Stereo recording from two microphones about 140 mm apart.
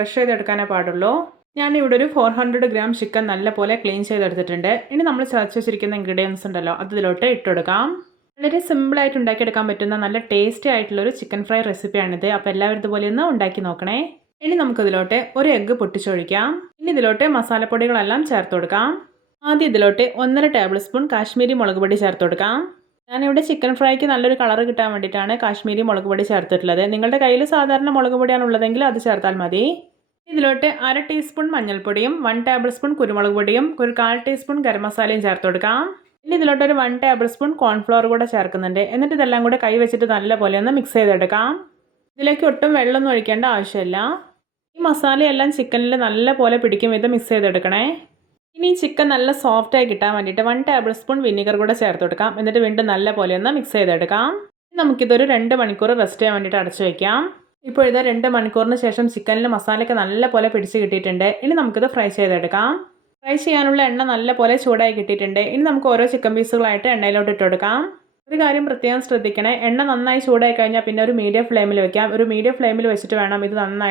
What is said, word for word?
Crush ചെയ്തെടുക്കാനേ പാടുള്ളൂ. ഞാനിവിടെ ഒരു ഫോർ ഹൺഡ്രഡ് ഗ്രാം ചിക്കൻ നല്ലപോലെ ക്ലീൻ ചെയ്തെടുത്തിട്ടുണ്ട്. ഇനി നമ്മൾ ചതച്ച് വെച്ചിരിക്കുന്ന ഇൻഗ്രീഡിയൻസ് ഉണ്ടല്ലോ അതിലോട്ട് ഇട്ടുകൊടുക്കാം. വളരെ സിമ്പിളായിട്ട് ഉണ്ടാക്കിയെടുക്കാൻ പറ്റുന്ന നല്ല ടേസ്റ്റി ആയിട്ടുള്ളൊരു ചിക്കൻ ഫ്രൈ റെസിപ്പിയാണിത്. അപ്പോൾ എല്ലാവരും ഇതുപോലെ ഒന്ന് ഉണ്ടാക്കി നോക്കണേ. ഇനി നമുക്കിതിലോട്ട് ഒരു എഗ്ഗ് പൊട്ടിച്ചൊഴിക്കാം. ഇനി ഇതിലോട്ട് മസാലപ്പൊടികളെല്ലാം ചേർത്ത് കൊടുക്കാം. ആദ്യം ഇതിലോട്ട് ഒന്നര ടേബിൾ സ്പൂൺ കാശ്മീരി മുളക് പൊടി ചേർത്ത് കൊടുക്കാം. ഞാനിവിടെ ചിക്കൻ ഫ്രൈക്ക് നല്ലൊരു കളർ കിട്ടാൻ വേണ്ടിയിട്ടാണ് കാശ്മീരി മുളക് പൊടി ചേർത്തിട്ടുള്ളത്. നിങ്ങളുടെ കയ്യിൽ സാധാരണ മുളക് പൊടിയാണ് ഉള്ളതെങ്കിൽ അത് ചേർത്താൽ മതി. ഇതിലോട്ട് അര ടീസ്പൂൺ മഞ്ഞൾപ്പൊടിയും വൺ ടേബിൾ സ്പൂൺ കുരുമുളക് പൊടിയും ഒരു കാൽ ടീസ്പൂൺ ഗരം മസാലയും ചേർത്ത് കൊടുക്കാം. ഇനി ഇതിലോട്ട് ഒരു വൺ ടേബിൾ സ്പൂൺ കോൺഫ്ലവർ കൂടെ ചേർക്കുന്നുണ്ട്. എന്നിട്ട് ഇതെല്ലാം കൂടെ കൈ വെച്ചിട്ട് നല്ലപോലെ ഒന്ന് മിക്സ് ചെയ്തെടുക്കാം. ഇതിലേക്ക് ഒട്ടും വെള്ളമൊന്നും ഒഴിക്കേണ്ട ആവശ്യമില്ല. ഈ മസാലയെല്ലാം ചിക്കനിൽ നല്ലപോലെ പിടിക്കും വിധം മിക്സ് ചെയ്തെടുക്കണേ. ഇനി ചിക്കൻ നല്ല സോഫ്റ്റായി കിട്ടാൻ വേണ്ടിയിട്ട് വൺ ടേബിൾ സ്പൂൺ വിനീഗർ കൂടെ ചേർത്ത് കൊടുക്കാം. എന്നിട്ട് വീണ്ടും നല്ലപോലെ ഒന്ന് മിക്സ് ചെയ്തെടുക്കാം. നമുക്കിതൊരു രണ്ട് മണിക്കൂർ റെസ്റ്റ് ചെയ്യാൻ വേണ്ടിയിട്ട് അടച്ചു വയ്ക്കാം. ഇപ്പോൾ ഇത് രണ്ട് മണിക്കൂറിന് ശേഷം ചിക്കനിൽ മസാലയൊക്കെ നല്ലപോലെ പിടിച്ച് കിട്ടിയിട്ടുണ്ട്. ഇനി നമുക്കിത് ഫ്രൈ ചെയ്തെടുക്കാം. ഫ്രൈ ചെയ്യാനുള്ള എണ്ണ നല്ലപോലെ ചൂടായി കിട്ടിയിട്ടുണ്ട്. ഇനി നമുക്ക് ഓരോ ചിക്കൻ പീസുകളായിട്ട് എണ്ണയിലോട്ട് ഇട്ട് കൊടുക്കാം. ഒരു കാര്യം പ്രത്യേകം ശ്രദ്ധിക്കണേ, എണ്ണ നന്നായി ചൂടായി കഴിഞ്ഞാൽ പിന്നെ ഒരു മീഡിയം ഫ്ലെയിമിൽ വെക്കാം. ഒരു മീഡിയം ഫ്ലെയിമിൽ വെച്ചിട്ട് വേണം ഇത് നന്നായി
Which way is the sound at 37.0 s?
35° right (ahead or behind).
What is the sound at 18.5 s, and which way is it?
Speech, 30° right (ahead or behind).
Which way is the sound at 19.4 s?
40° right (ahead or behind).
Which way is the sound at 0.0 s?
30° right (ahead or behind).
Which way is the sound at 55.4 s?
25° right (ahead or behind).